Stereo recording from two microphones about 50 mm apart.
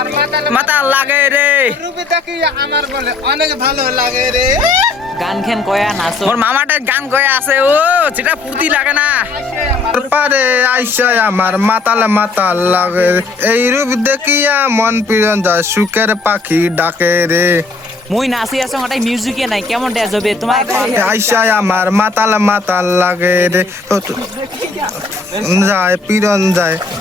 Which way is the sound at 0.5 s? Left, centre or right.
Right.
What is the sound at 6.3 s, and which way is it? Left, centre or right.
Speech, right.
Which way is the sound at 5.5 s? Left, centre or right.
Centre.